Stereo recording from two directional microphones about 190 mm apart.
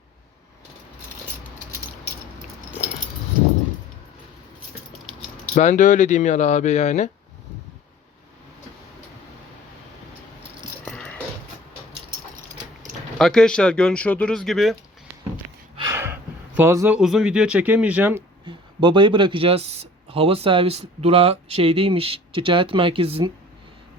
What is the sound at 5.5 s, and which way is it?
Speech, 40° left (ahead or behind).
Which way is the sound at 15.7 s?
20° right (ahead or behind).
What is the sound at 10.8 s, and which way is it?
Mechanisms, 5° left (ahead or behind).